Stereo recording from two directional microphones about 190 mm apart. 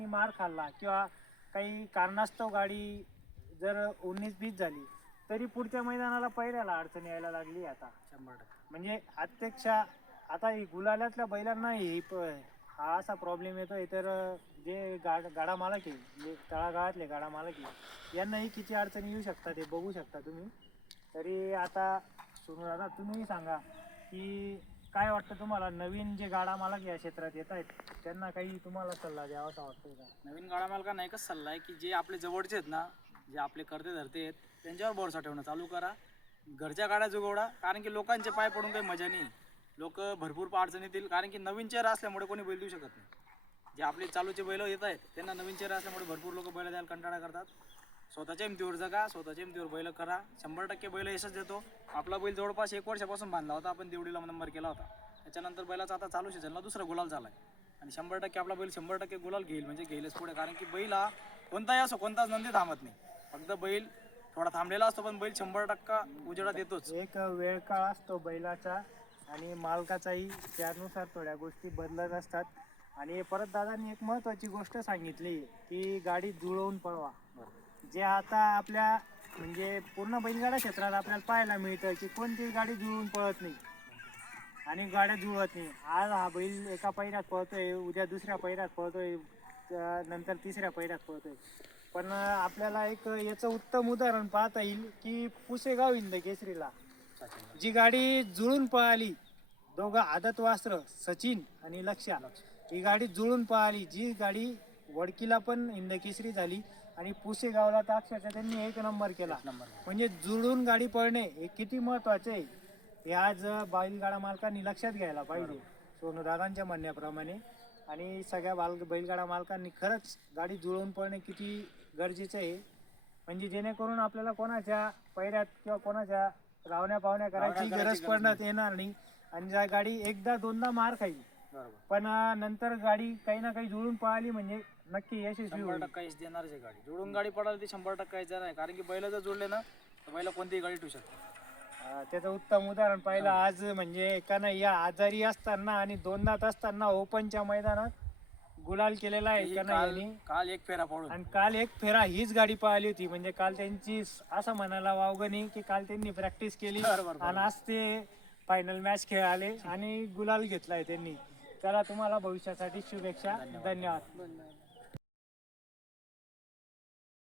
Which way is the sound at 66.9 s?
20° right (ahead or behind).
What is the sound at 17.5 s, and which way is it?
Speech, centre (ahead or behind).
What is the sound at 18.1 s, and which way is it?
A man's voice, 20° right (ahead or behind).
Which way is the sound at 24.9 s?
20° right (ahead or behind).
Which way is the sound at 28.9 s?
Centre (ahead or behind).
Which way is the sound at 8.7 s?
20° right (ahead or behind).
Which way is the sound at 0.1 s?
20° right (ahead or behind).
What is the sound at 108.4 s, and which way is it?
Speech, centre (ahead or behind).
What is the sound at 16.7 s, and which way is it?
A man's voice, 20° right (ahead or behind).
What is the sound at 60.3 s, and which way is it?
Speech, 20° left (ahead or behind).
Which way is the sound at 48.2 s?
Centre (ahead or behind).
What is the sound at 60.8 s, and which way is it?
Speech, 5° left (ahead or behind).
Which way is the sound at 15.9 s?
Centre (ahead or behind).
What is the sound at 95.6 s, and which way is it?
Speech, 20° right (ahead or behind).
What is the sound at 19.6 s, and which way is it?
Speech, 5° right (ahead or behind).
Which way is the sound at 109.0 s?
25° right (ahead or behind).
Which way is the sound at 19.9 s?
20° right (ahead or behind).